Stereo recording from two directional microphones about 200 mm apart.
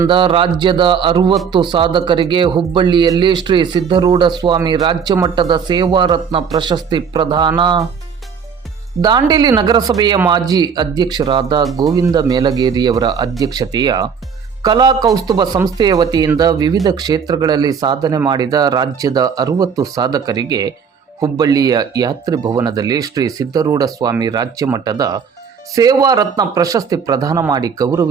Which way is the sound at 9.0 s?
20° right (ahead or behind).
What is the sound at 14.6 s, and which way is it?
Speech, 20° right (ahead or behind).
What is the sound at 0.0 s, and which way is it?
Speech, 25° right (ahead or behind).